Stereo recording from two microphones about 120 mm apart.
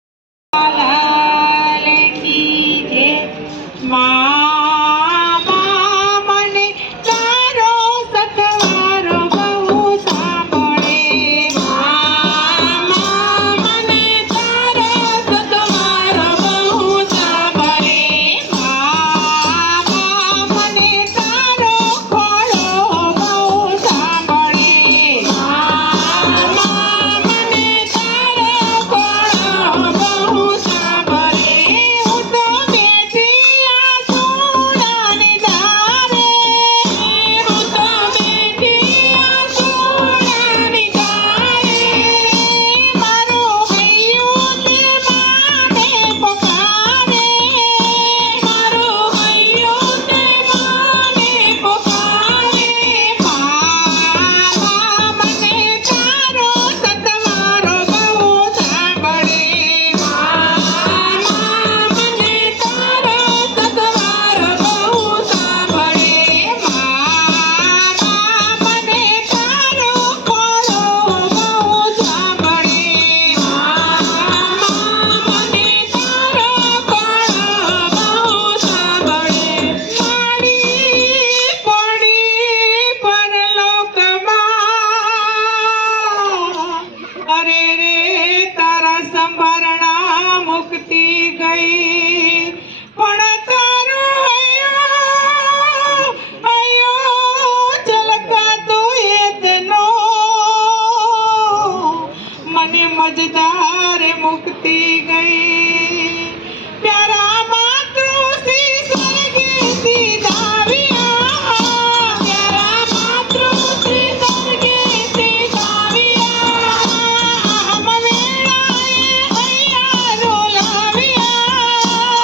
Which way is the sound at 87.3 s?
15° left (ahead or behind).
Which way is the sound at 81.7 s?
15° left (ahead or behind).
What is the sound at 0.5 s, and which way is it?
Music, 50° left (ahead or behind).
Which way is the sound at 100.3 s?
20° left (ahead or behind).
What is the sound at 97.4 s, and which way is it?
Female singing, 50° left (ahead or behind).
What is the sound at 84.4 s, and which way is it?
Music, 15° left (ahead or behind).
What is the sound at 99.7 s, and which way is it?
Female singing, 25° left (ahead or behind).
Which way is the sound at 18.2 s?
55° left (ahead or behind).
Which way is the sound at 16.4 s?
45° left (ahead or behind).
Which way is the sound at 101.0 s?
20° left (ahead or behind).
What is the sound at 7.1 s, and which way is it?
Music, 45° left (ahead or behind).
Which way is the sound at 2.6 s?
45° left (ahead or behind).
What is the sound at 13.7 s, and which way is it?
Music, 50° left (ahead or behind).